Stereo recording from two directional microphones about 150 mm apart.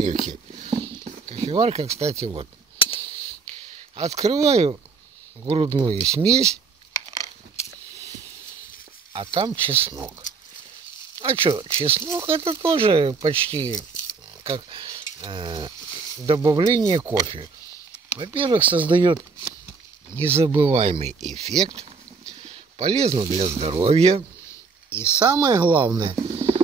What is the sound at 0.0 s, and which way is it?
Speech, 50° right (ahead or behind).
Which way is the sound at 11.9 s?
20° right (ahead or behind).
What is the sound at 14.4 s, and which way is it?
Speech, 35° right (ahead or behind).